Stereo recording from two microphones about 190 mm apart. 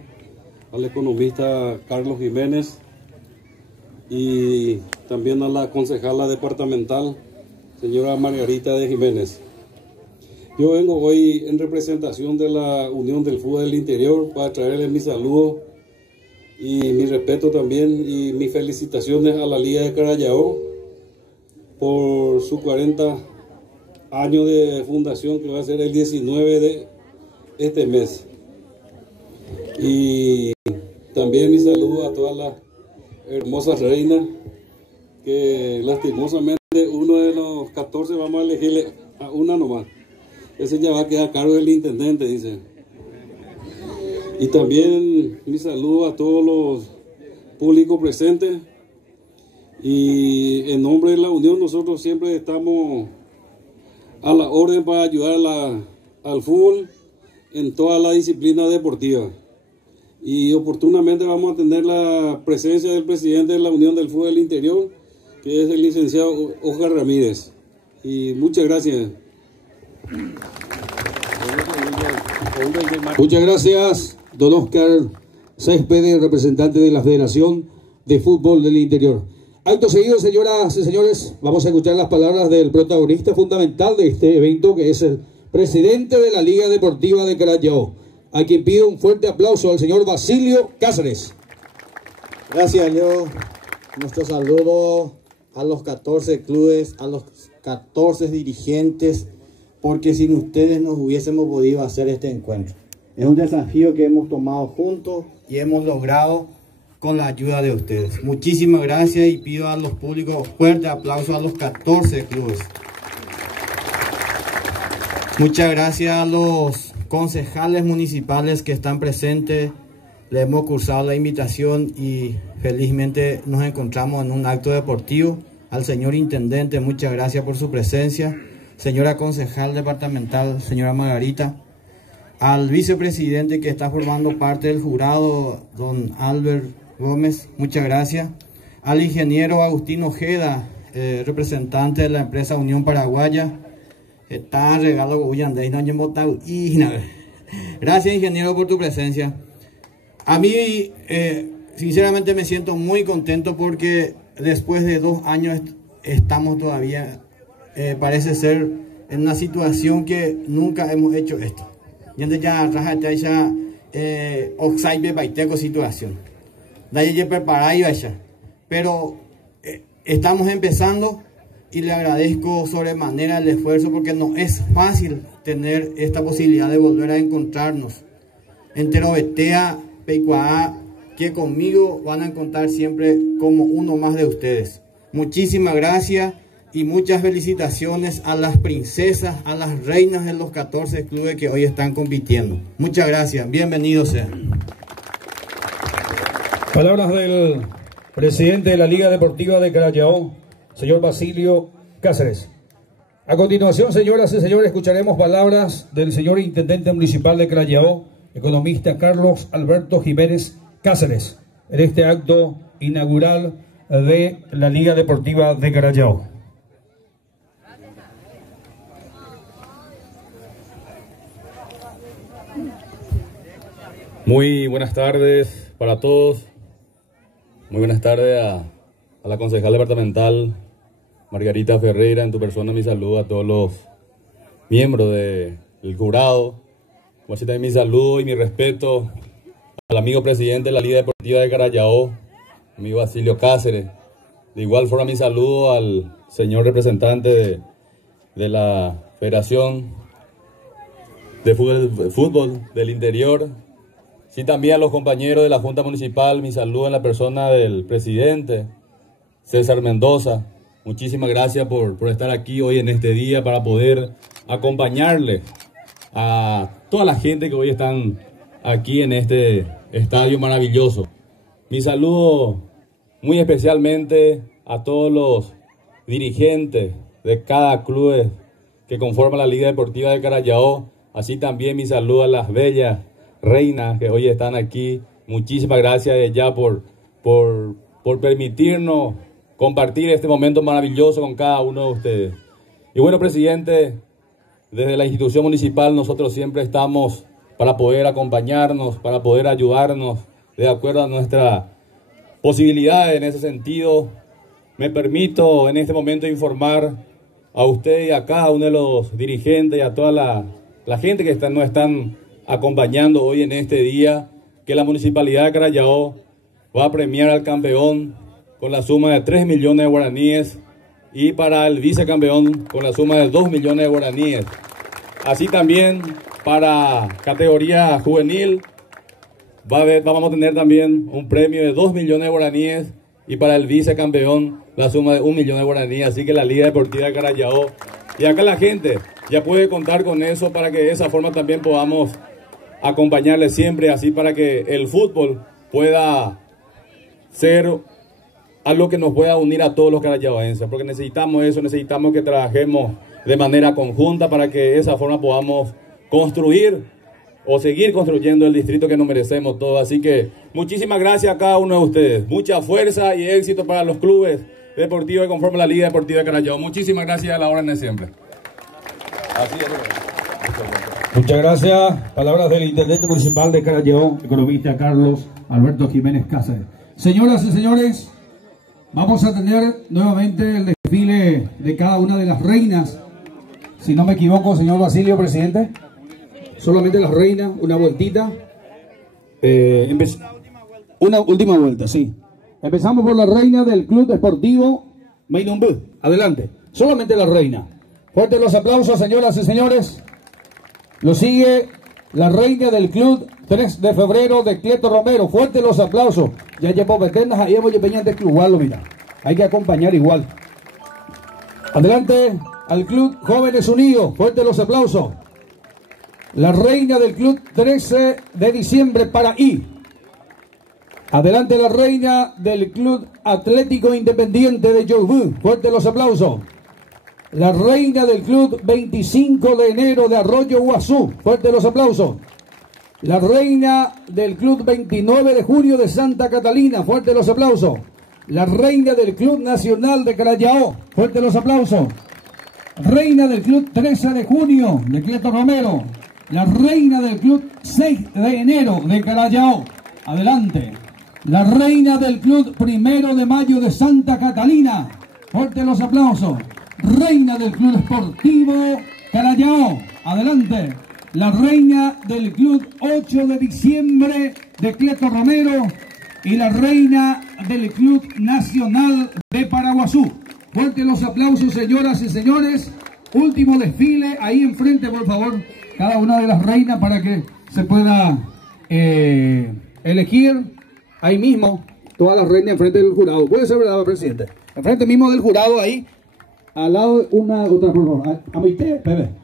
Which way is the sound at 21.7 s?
60° right (ahead or behind).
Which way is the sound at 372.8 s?
40° left (ahead or behind).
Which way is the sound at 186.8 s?
55° left (ahead or behind).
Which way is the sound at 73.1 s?
55° right (ahead or behind).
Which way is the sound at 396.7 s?
40° left (ahead or behind).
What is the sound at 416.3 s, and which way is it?
A man's voice, 40° left (ahead or behind).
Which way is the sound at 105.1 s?
35° left (ahead or behind).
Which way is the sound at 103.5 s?
40° right (ahead or behind).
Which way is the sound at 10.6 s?
55° right (ahead or behind).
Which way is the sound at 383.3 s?
50° left (ahead or behind).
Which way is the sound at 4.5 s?
55° right (ahead or behind).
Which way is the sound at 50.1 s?
55° right (ahead or behind).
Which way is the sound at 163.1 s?
50° left (ahead or behind).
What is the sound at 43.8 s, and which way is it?
Speech, 55° right (ahead or behind).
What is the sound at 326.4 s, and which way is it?
A man's voice, 40° left (ahead or behind).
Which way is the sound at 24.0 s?
60° right (ahead or behind).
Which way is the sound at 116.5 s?
55° left (ahead or behind).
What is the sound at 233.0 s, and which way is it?
A man's voice, 40° left (ahead or behind).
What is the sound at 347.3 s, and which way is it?
A man's voice, 45° left (ahead or behind).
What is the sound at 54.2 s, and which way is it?
Speech, 55° right (ahead or behind).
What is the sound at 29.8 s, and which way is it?
A man's voice, 60° right (ahead or behind).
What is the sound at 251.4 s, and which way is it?
A man's voice, 35° left (ahead or behind).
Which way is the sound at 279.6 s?
35° left (ahead or behind).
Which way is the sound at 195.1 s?
35° right (ahead or behind).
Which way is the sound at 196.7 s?
50° left (ahead or behind).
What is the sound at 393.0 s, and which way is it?
A man's voice, 30° right (ahead or behind).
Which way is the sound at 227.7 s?
50° left (ahead or behind).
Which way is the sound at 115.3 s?
55° left (ahead or behind).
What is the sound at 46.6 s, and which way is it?
Speech, 55° right (ahead or behind).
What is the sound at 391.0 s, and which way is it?
Speech, 55° right (ahead or behind).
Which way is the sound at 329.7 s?
40° left (ahead or behind).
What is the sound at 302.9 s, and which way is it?
A man's voice, 40° left (ahead or behind).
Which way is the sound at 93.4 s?
45° left (ahead or behind).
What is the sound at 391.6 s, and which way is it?
A woman's voice, 40° right (ahead or behind).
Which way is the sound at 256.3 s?
35° left (ahead or behind).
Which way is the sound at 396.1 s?
60° left (ahead or behind).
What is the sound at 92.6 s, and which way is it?
A man's voice, 60° right (ahead or behind).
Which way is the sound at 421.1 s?
40° left (ahead or behind).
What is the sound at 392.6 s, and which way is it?
A man's voice, 15° right (ahead or behind).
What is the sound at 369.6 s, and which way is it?
A man's voice, 40° left (ahead or behind).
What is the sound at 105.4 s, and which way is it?
Speech, 55° left (ahead or behind).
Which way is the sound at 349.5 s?
40° left (ahead or behind).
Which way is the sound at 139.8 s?
55° left (ahead or behind).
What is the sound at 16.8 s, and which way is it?
Speech, 60° right (ahead or behind).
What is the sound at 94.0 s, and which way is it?
A man's voice, 55° right (ahead or behind).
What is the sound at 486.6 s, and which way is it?
Speech, 10° left (ahead or behind).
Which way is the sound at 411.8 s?
40° left (ahead or behind).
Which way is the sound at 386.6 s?
65° left (ahead or behind).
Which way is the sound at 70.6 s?
45° right (ahead or behind).